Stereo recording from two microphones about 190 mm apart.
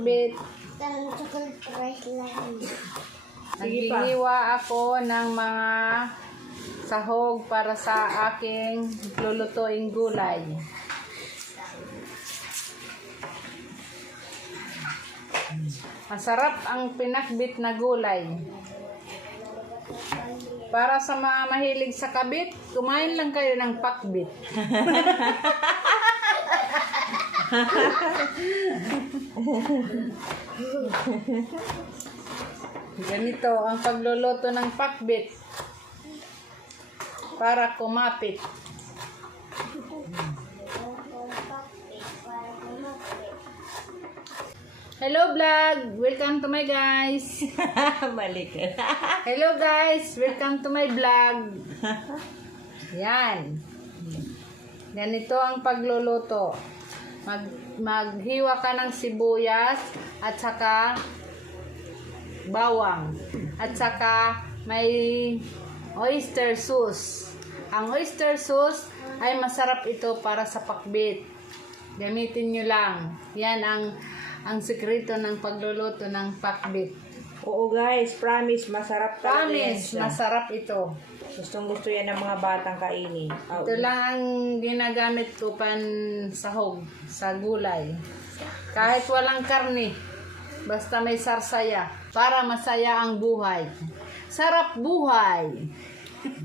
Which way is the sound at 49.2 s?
15° left (ahead or behind).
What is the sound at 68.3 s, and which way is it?
A woman's voice, 15° left (ahead or behind).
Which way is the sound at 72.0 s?
15° left (ahead or behind).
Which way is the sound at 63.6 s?
15° left (ahead or behind).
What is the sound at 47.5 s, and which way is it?
A woman's voice, 5° right (ahead or behind).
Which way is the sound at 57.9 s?
15° left (ahead or behind).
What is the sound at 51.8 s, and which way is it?
A woman's voice, 5° right (ahead or behind).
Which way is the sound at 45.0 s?
15° left (ahead or behind).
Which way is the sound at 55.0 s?
15° left (ahead or behind).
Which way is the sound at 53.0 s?
15° left (ahead or behind).